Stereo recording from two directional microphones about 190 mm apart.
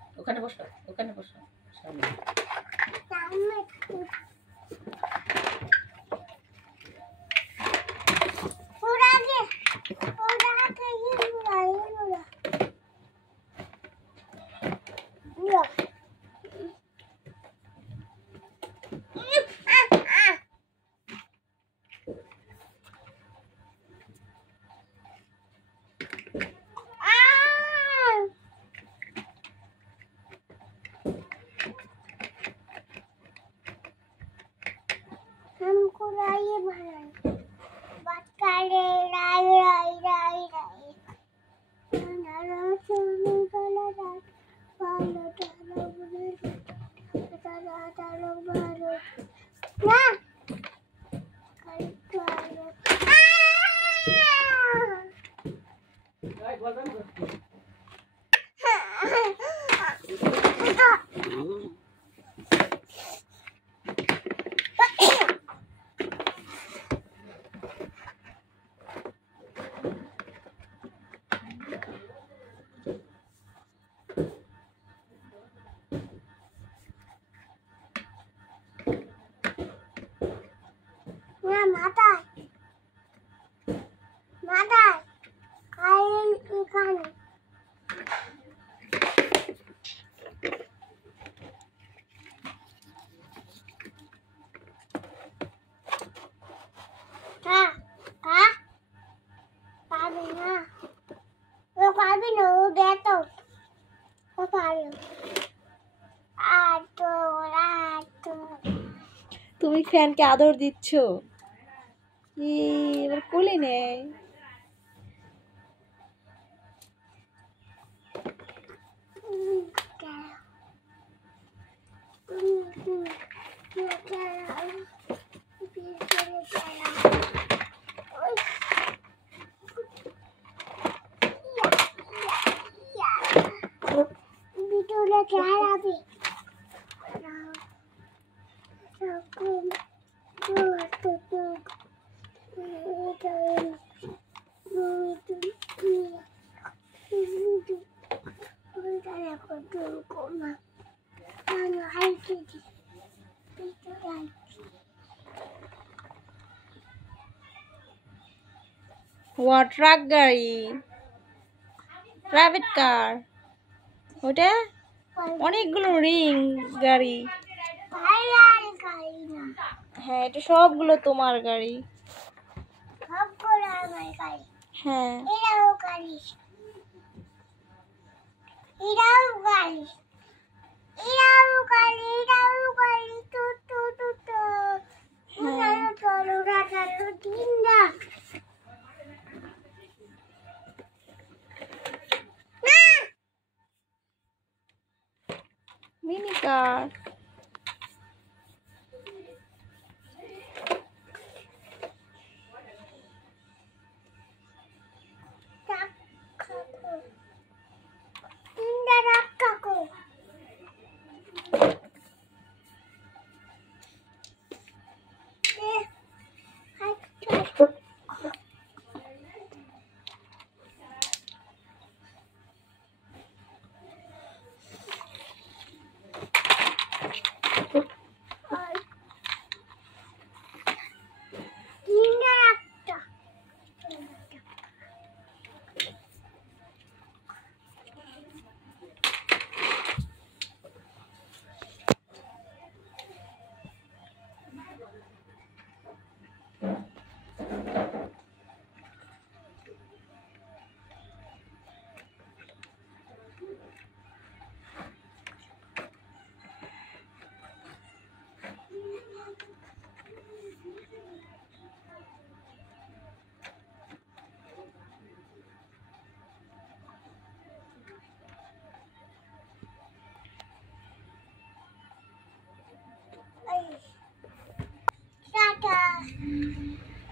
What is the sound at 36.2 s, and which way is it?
Child singing, 10° right (ahead or behind).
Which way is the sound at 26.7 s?
10° right (ahead or behind).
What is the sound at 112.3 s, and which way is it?
Speech, 15° left (ahead or behind).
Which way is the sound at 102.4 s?
10° left (ahead or behind).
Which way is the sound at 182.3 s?
5° left (ahead or behind).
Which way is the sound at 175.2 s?
Centre (ahead or behind).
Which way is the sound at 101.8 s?
5° left (ahead or behind).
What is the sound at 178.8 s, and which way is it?
A woman's voice, 5° left (ahead or behind).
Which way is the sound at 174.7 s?
10° right (ahead or behind).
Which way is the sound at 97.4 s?
Centre (ahead or behind).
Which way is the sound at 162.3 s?
Centre (ahead or behind).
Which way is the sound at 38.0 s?
5° right (ahead or behind).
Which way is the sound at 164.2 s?
Centre (ahead or behind).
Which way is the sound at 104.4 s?
Centre (ahead or behind).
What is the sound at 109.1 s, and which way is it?
A woman's voice, 10° left (ahead or behind).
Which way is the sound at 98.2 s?
Centre (ahead or behind).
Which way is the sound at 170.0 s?
5° left (ahead or behind).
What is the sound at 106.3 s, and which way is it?
Child singing, centre (ahead or behind).